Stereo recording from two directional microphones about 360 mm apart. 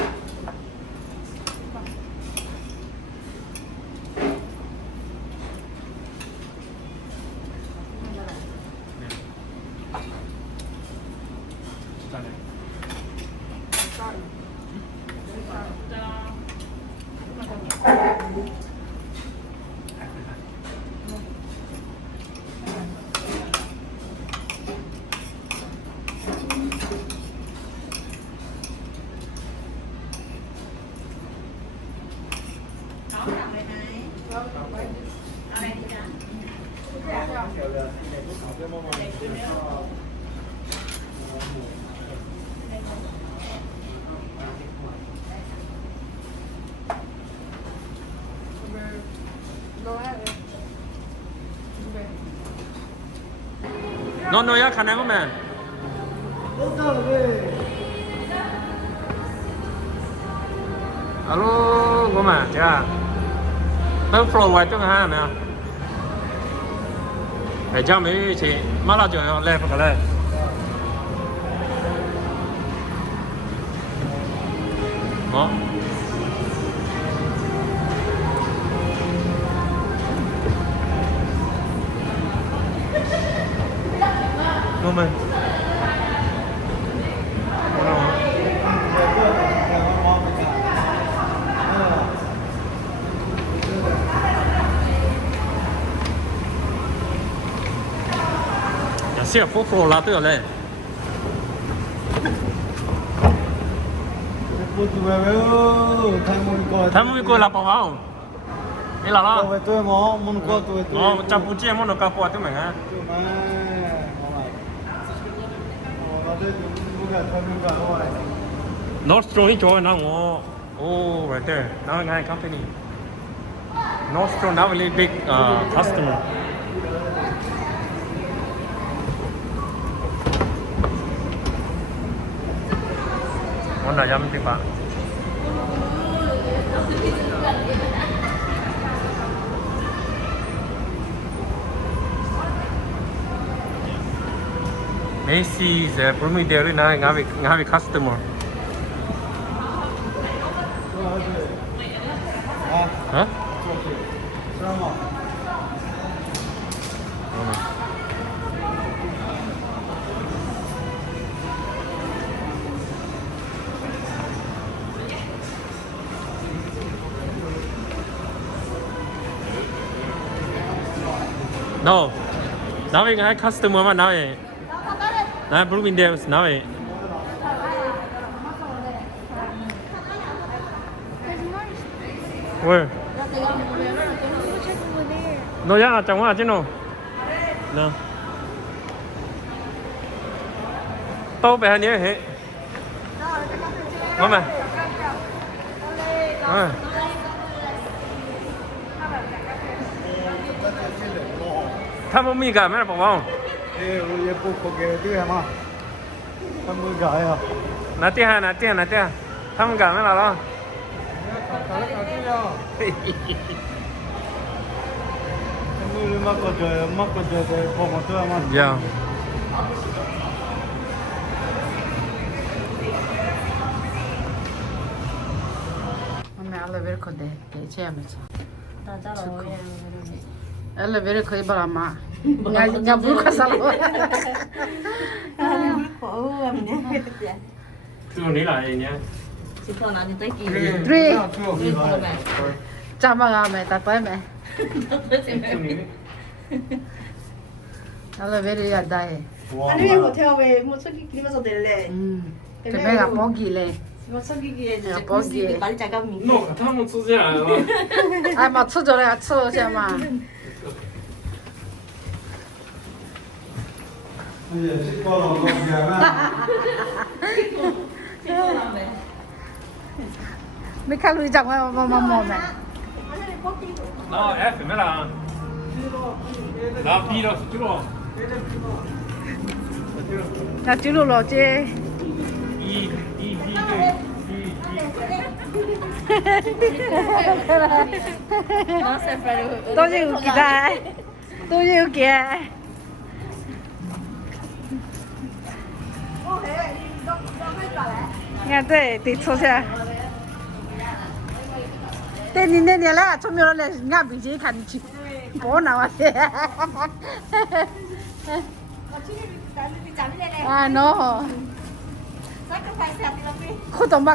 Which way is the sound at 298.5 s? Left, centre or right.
Centre.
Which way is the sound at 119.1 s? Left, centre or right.
Right.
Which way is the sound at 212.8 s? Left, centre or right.
Centre.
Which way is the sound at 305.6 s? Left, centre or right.
Centre.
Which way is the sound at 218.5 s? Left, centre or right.
Centre.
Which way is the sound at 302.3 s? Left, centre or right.
Centre.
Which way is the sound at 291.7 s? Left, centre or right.
Centre.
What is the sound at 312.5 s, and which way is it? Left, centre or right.
Speech, right.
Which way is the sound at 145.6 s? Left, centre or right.
Centre.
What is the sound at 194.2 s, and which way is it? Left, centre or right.
Speech, centre.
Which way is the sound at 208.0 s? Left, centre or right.
Centre.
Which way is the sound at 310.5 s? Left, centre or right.
Centre.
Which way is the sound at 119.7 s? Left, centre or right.
Right.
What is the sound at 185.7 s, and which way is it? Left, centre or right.
Speech, centre.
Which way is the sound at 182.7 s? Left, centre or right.
Centre.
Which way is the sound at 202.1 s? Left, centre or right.
Centre.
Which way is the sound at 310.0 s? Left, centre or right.
Right.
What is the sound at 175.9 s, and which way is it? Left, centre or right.
Speech, centre.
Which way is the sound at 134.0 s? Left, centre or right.
Centre.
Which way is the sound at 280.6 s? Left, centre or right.
Centre.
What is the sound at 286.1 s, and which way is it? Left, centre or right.
Speech, centre.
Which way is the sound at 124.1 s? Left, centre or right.
Centre.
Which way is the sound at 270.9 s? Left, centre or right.
Centre.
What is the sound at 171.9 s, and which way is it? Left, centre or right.
Speech, centre.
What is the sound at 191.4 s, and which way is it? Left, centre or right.
Speech, centre.